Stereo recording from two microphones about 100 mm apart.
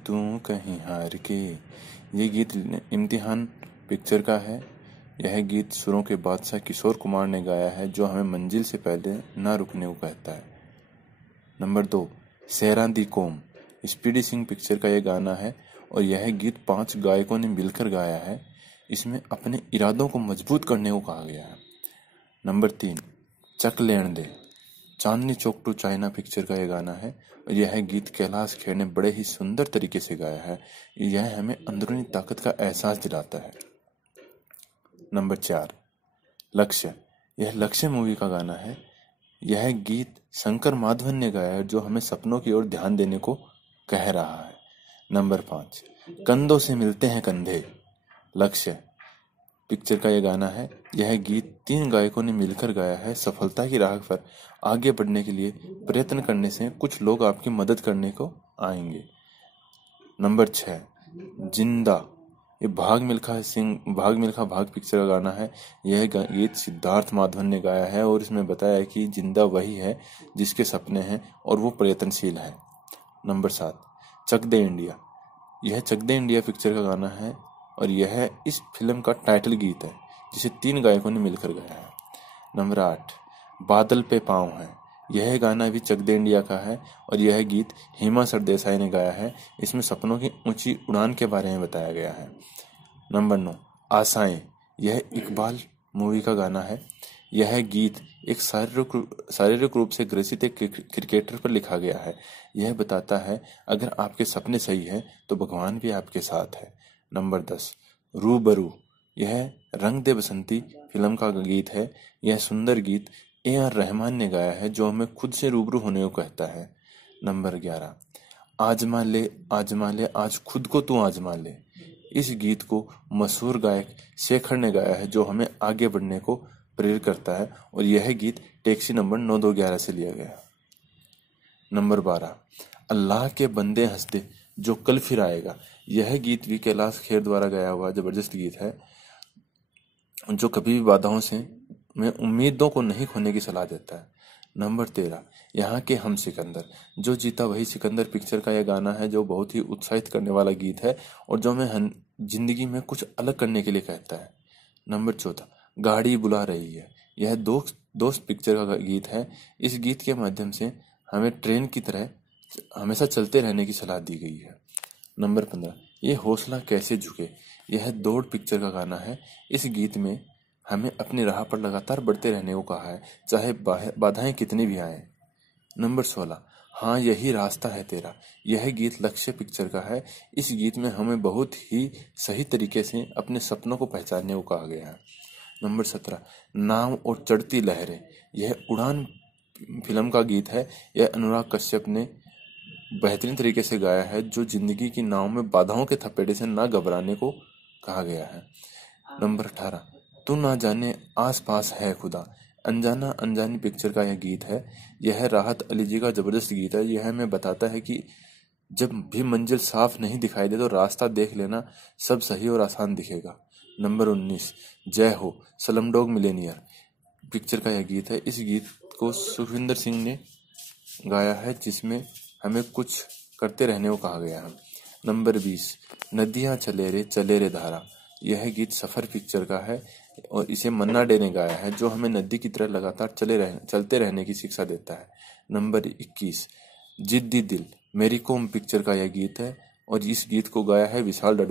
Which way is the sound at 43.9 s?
45° right (ahead or behind).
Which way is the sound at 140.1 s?
25° right (ahead or behind).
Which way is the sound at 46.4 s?
35° right (ahead or behind).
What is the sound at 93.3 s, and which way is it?
Speech, 35° right (ahead or behind).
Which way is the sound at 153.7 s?
35° right (ahead or behind).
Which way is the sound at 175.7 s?
25° right (ahead or behind).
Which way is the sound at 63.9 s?
40° right (ahead or behind).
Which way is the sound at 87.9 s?
40° right (ahead or behind).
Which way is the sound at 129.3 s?
35° right (ahead or behind).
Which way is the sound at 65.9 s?
40° right (ahead or behind).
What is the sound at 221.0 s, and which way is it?
Speech, 25° right (ahead or behind).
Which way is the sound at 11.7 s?
40° right (ahead or behind).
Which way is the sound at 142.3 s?
35° right (ahead or behind).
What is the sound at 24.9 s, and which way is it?
Speech, 40° right (ahead or behind).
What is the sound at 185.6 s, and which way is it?
Speech, 15° right (ahead or behind).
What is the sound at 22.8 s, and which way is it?
Speech, 40° right (ahead or behind).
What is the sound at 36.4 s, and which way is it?
Speech, 40° right (ahead or behind).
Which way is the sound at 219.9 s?
55° right (ahead or behind).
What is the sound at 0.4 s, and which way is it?
Speech, 35° right (ahead or behind).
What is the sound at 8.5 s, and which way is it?
Speech, 35° right (ahead or behind).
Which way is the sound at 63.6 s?
20° right (ahead or behind).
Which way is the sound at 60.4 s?
40° right (ahead or behind).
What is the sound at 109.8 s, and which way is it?
Speech, 35° right (ahead or behind).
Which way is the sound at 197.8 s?
30° right (ahead or behind).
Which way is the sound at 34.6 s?
35° right (ahead or behind).